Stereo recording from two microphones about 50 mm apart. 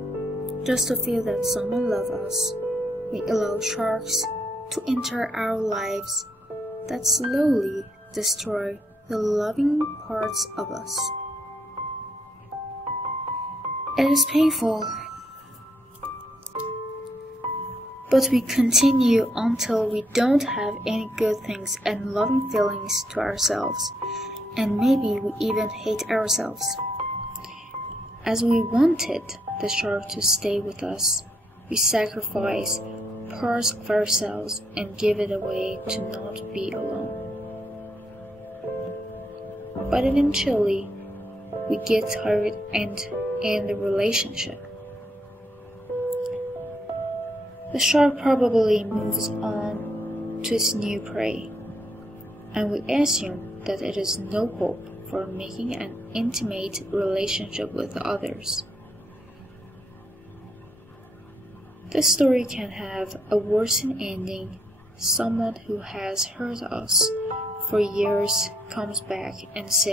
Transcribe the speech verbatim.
Just to feel that someone loves us, we allow sharks to enter our lives that slowly destroy the loving parts of us. It is painful, but we continue until we don't have any good things and loving feelings to ourselves, and maybe we even hate ourselves. As we wanted the shark to stay with us, we sacrifice parts of ourselves and give it away to not be alone. But eventually, we get tired and end the relationship. The shark probably moves on to its new prey, and we assume that it is no hope for making an intimate relationship with others. The story can have a worsened ending. Someone who has hurt us for years comes back and says,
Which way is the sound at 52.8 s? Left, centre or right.
Centre.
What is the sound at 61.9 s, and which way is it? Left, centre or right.
Speech, centre.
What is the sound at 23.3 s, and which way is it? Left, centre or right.
Speech, centre.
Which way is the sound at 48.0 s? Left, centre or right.
Centre.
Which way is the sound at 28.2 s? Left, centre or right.
Centre.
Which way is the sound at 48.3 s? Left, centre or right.
Centre.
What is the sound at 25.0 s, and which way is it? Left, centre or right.
Speech, centre.